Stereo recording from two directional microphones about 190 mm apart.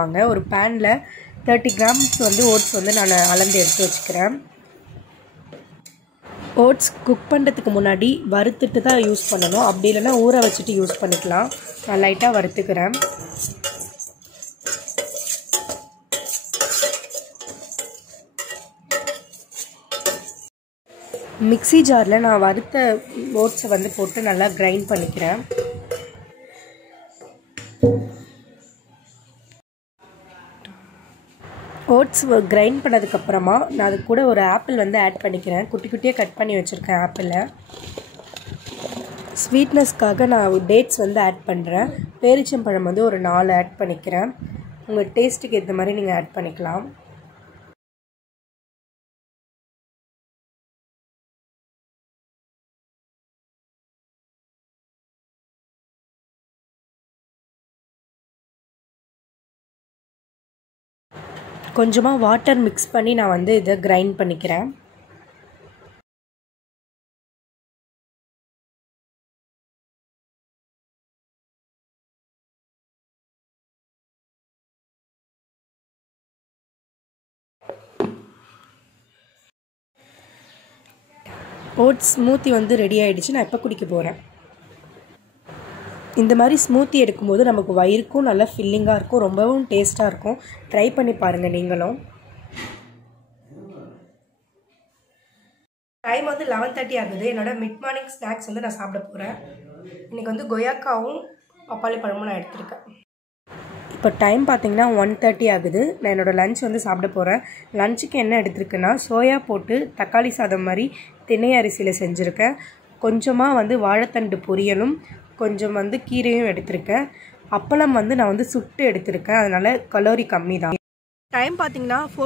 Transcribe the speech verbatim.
வாங்க ஒரு பேன்ல thirty grams வந்து ஓட்ஸ் வந்து நான் அளந்து எடுத்து வச்சுக்கிறேன். ஓட்ஸ் குக் பண்ணுறதுக்கு முன்னாடி வறுத்துட்டு தான் யூஸ் பண்ணணும், அப்படி இல்லைன்னா ஊற வச்சுட்டு யூஸ் பண்ணிக்கலாம். நான் லைட்டாக வறுத்துக்கிறேன். மிக்ஸி ஜாரில் நான் வறுத்த ஓட்ஸை வந்து போட்டு நல்லா கிரைண்ட் பண்ணிக்கிறேன். ஓட்ஸ் கிரைண்ட் பண்ணதுக்கப்புறமா நான் அது கூட ஒரு ஆப்பிள் வந்து ஆட் பண்ணிக்கிறேன். குட்டி குட்டியாக கட் பண்ணி வச்சுருக்கேன் ஆப்பிளை. ஸ்வீட்னஸ்க்காக நான் டேட்ஸ் வந்து ஆட் பண்ணுறேன். பேரிச்சம்பழம் வந்து ஒரு நாலு ஆட் பண்ணிக்கிறேன். உங்கள் டேஸ்ட்டுக்கு ஏற்ற மாதிரி நீங்கள் ஆட் பண்ணிக்கலாம். கொஞ்சமாக வாட்டர் மிக்ஸ் பண்ணி நான் வந்து இதை கிரைண்ட் பண்ணிக்கிறேன். ஓட்ஸ் ஸ்மூத்தி வந்து ரெடி ஆகிடுச்சு. நான் இப்போ குடிக்க போகிறேன். இந்த மாதிரி ஸ்மூத்தி எடுக்கும்போது நமக்கு வயிறுக்கும் நல்லா ஃபில்லிங்காக இருக்கும், ரொம்பவும் டேஸ்ட்டாக இருக்கும். ட்ரை பண்ணி பாருங்கள் நீங்களும். டைம் வந்து லெவன் தேர்ட்டி ஆகுது. என்னோட மிட் மார்னிங் ஸ்நாக்ஸ் வந்து நான் சாப்பிட போகிறேன். இன்றைக்கி வந்து கொய்யாக்காவும் பப்பாளி பழமும் நான் எடுத்துருக்கேன். இப்போ டைம் பார்த்திங்கன்னா ஒன் தேர்ட்டி ஆகுது. நான் என்னோடய லஞ்ச் வந்து சாப்பிட போகிறேன். லஞ்சுக்கு என்ன எடுத்துருக்கேன்னா சோயா போட்டு தக்காளி சாதம் மாதிரி திணை அரிசியில் செஞ்சுருக்கேன். கொஞ்சமாக வந்து வாழைத்தண்டு பொரியலும் கொஞ்சம் வந்து கீரையும் எடுத்திருக்கேன். அப்பளம் வந்து நான் வந்து சுட்டு எடுத்திருக்கேன், அதனால் கலோரி கம்மி தான். டைம் பார்த்திங்கன்னா ஃபோர்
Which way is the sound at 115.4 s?
5° right (ahead or behind).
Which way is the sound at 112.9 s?
Centre (ahead or behind).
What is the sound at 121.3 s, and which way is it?
Speech, centre (ahead or behind).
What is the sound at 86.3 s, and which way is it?
A woman's voice, 45° left (ahead or behind).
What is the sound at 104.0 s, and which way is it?
A woman's voice, 30° left (ahead or behind).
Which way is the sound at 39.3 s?
40° left (ahead or behind).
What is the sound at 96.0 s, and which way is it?
Speech, centre (ahead or behind).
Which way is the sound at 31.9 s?
45° left (ahead or behind).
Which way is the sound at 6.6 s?
45° left (ahead or behind).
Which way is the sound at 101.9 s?
Centre (ahead or behind).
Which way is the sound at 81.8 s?
40° left (ahead or behind).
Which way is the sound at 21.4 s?
40° left (ahead or behind).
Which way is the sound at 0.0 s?
25° left (ahead or behind).